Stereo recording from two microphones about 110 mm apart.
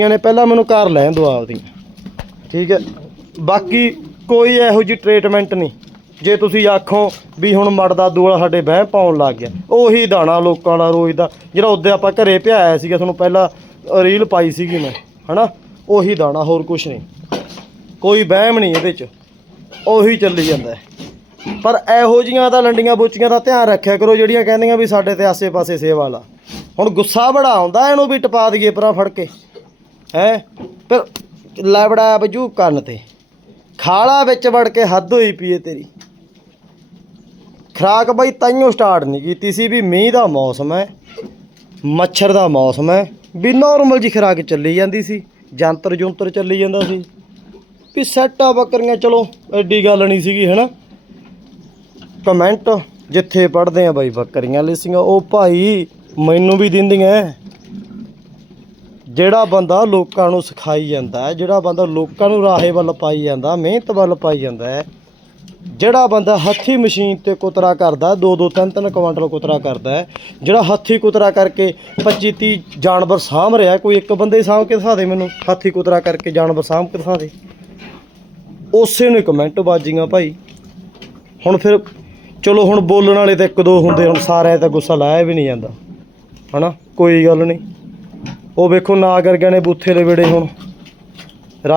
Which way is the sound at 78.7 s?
30° right (ahead or behind).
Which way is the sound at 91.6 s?
15° right (ahead or behind).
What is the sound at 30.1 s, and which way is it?
Speech, 45° right (ahead or behind).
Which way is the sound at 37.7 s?
35° right (ahead or behind).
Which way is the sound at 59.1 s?
30° right (ahead or behind).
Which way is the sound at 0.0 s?
35° right (ahead or behind).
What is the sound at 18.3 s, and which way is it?
Speech, 30° right (ahead or behind).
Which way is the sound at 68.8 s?
45° right (ahead or behind).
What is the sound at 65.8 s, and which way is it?
Speech, 45° right (ahead or behind).